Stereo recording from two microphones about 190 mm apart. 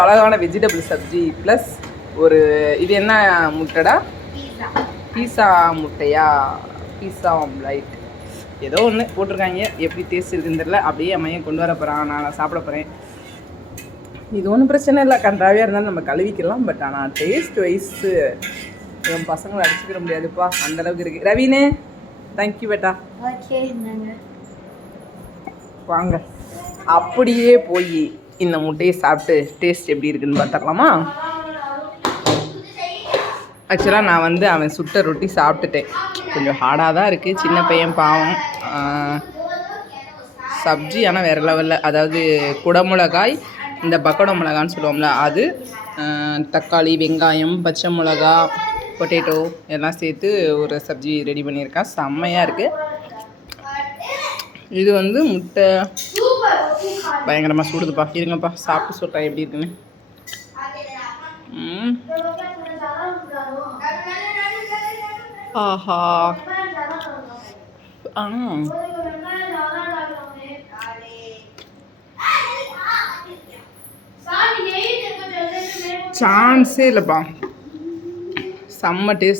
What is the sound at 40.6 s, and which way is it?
Speech, centre (ahead or behind).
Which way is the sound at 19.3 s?
10° right (ahead or behind).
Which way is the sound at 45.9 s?
15° right (ahead or behind).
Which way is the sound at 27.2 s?
5° right (ahead or behind).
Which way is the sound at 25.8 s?
15° right (ahead or behind).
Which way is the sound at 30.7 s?
20° right (ahead or behind).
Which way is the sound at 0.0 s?
5° right (ahead or behind).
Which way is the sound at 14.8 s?
10° right (ahead or behind).